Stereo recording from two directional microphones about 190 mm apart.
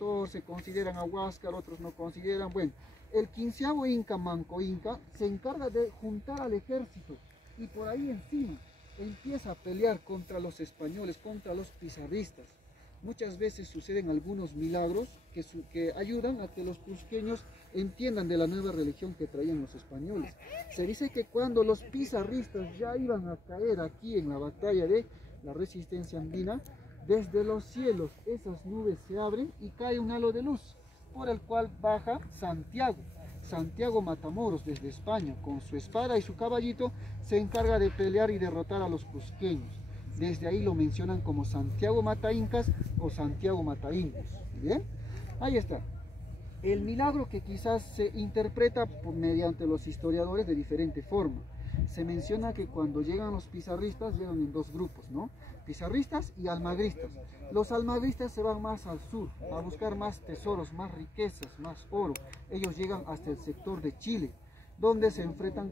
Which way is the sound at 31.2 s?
Centre (ahead or behind).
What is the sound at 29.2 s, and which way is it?
Speech, 20° right (ahead or behind).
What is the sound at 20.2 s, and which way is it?
Speech, 50° left (ahead or behind).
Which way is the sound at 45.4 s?
35° left (ahead or behind).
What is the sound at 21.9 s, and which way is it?
Speech, 15° left (ahead or behind).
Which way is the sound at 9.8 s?
60° left (ahead or behind).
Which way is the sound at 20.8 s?
20° left (ahead or behind).